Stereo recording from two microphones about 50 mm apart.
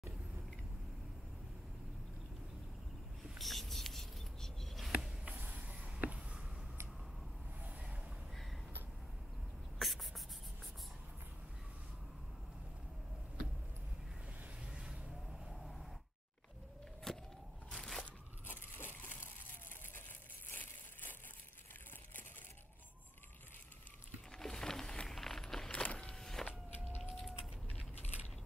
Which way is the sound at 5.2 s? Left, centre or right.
Right.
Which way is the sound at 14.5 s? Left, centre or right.
Centre.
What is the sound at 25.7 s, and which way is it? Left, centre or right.
Vehicle, left.